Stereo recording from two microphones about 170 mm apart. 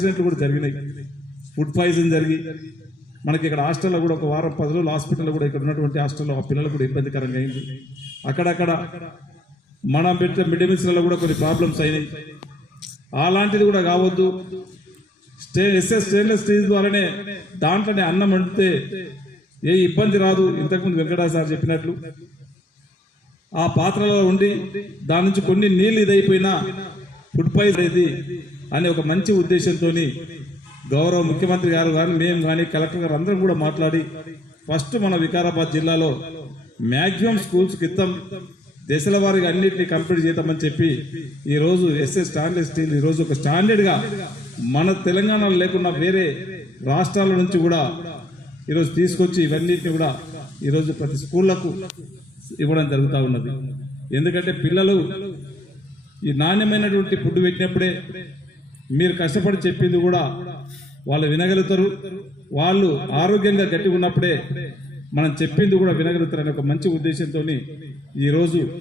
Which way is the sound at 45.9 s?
60° left (ahead or behind).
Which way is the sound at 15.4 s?
60° left (ahead or behind).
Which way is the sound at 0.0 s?
55° left (ahead or behind).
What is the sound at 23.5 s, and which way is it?
A man's voice, 55° left (ahead or behind).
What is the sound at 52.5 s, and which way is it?
A man's voice, 70° left (ahead or behind).